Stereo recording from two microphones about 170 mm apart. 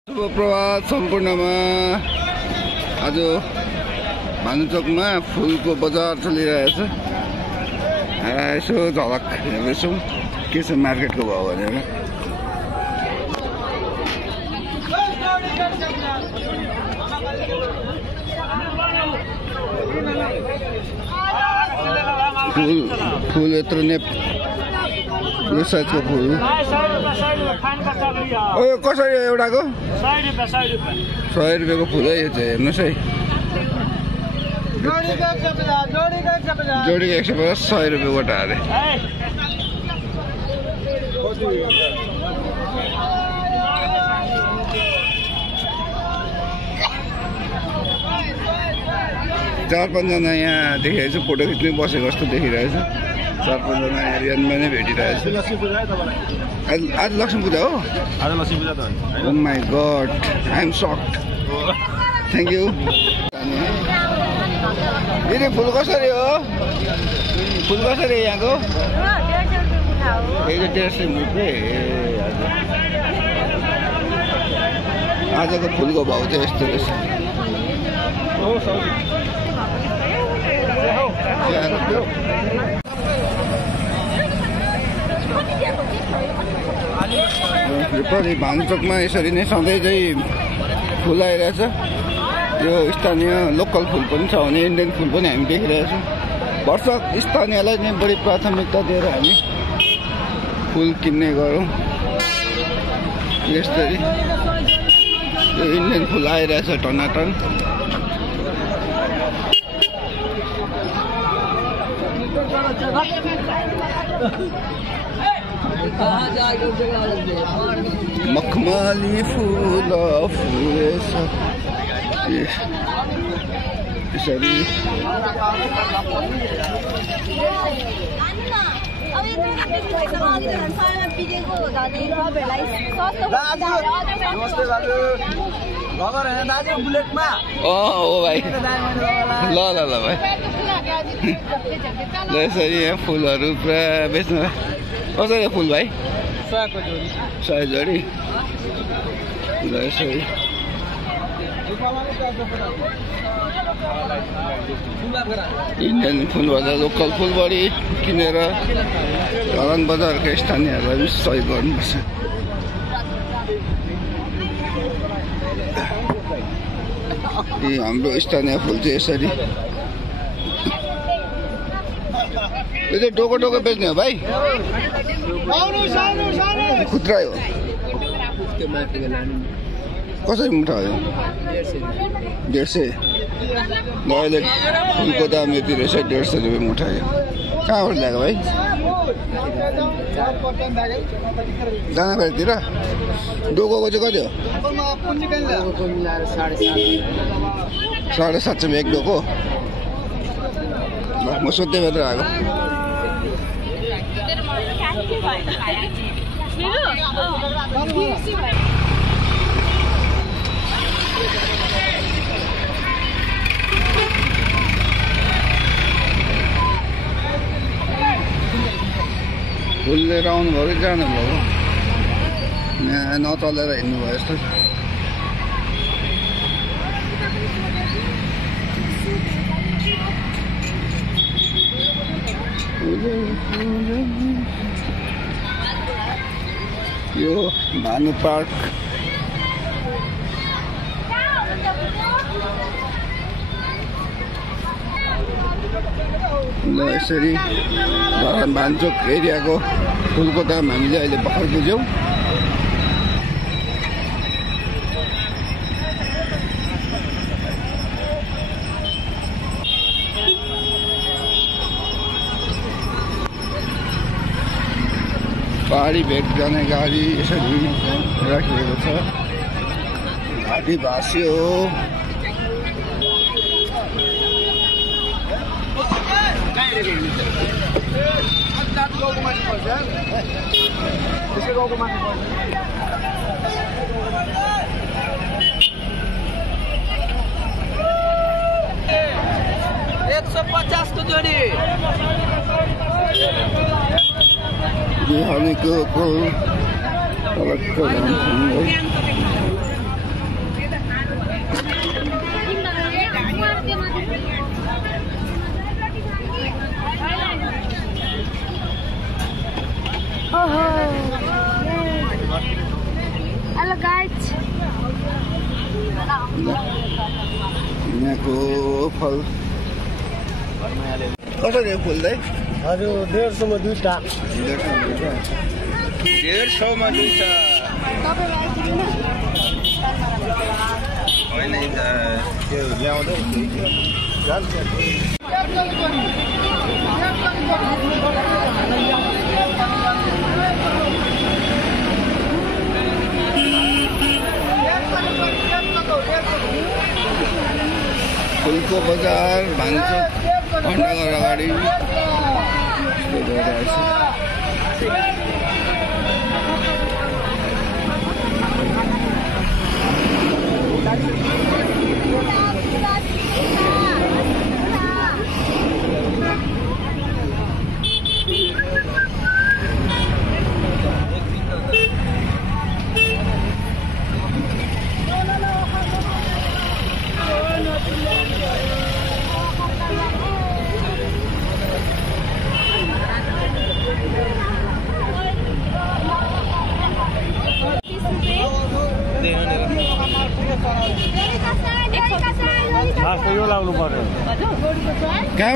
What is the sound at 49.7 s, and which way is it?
Speech, 20° right (ahead or behind).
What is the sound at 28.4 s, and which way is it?
A man's voice, 15° right (ahead or behind).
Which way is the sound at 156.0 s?
10° right (ahead or behind).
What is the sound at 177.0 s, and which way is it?
A man's voice, 15° right (ahead or behind).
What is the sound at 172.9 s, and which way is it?
A man's voice, 5° right (ahead or behind).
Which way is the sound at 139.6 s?
10° right (ahead or behind).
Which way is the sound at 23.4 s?
25° right (ahead or behind).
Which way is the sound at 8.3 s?
10° right (ahead or behind).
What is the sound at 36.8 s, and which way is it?
A man's voice, 10° right (ahead or behind).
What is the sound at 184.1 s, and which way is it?
A man's voice, 15° right (ahead or behind).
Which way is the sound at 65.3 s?
15° right (ahead or behind).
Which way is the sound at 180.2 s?
15° right (ahead or behind).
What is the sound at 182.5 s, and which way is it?
Speech, 25° right (ahead or behind).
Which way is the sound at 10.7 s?
10° right (ahead or behind).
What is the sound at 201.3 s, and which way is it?
A man's voice, 10° right (ahead or behind).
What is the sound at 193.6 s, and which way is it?
Speech, 40° right (ahead or behind).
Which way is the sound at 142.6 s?
5° right (ahead or behind).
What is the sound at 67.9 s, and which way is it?
Speech, 10° right (ahead or behind).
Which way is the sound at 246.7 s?
30° right (ahead or behind).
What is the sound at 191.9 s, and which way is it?
A man's voice, 35° right (ahead or behind).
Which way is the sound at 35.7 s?
20° left (ahead or behind).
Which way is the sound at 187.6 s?
20° right (ahead or behind).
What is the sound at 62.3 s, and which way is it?
Speech, 20° right (ahead or behind).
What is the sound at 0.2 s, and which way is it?
Speech, 5° right (ahead or behind).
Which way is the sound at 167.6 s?
20° right (ahead or behind).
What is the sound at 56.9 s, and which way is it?
Speech, 15° right (ahead or behind).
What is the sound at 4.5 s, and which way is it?
Speech, 5° right (ahead or behind).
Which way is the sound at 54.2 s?
10° right (ahead or behind).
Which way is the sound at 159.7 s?
10° right (ahead or behind).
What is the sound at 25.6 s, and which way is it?
Speech, 25° right (ahead or behind).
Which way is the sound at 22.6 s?
15° right (ahead or behind).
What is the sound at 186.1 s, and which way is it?
A man's voice, 15° right (ahead or behind).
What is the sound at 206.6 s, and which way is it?
Speech, 5° left (ahead or behind).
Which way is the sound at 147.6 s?
10° right (ahead or behind).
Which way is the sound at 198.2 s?
20° right (ahead or behind).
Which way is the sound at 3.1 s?
5° right (ahead or behind).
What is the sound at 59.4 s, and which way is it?
Speech, 10° right (ahead or behind).